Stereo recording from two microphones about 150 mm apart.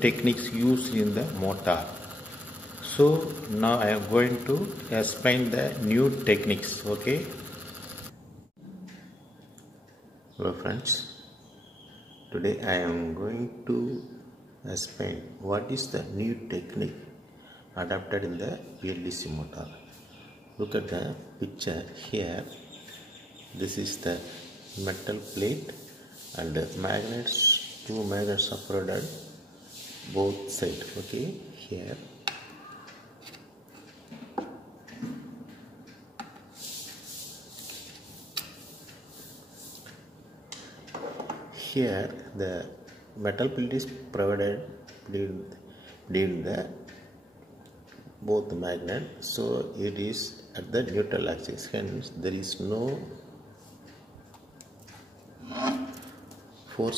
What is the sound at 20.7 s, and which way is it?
Speech, 30° right (ahead or behind).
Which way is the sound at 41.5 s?
25° right (ahead or behind).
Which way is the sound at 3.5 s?
10° left (ahead or behind).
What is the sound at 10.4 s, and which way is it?
Speech, 20° right (ahead or behind).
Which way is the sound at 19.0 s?
20° right (ahead or behind).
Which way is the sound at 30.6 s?
25° right (ahead or behind).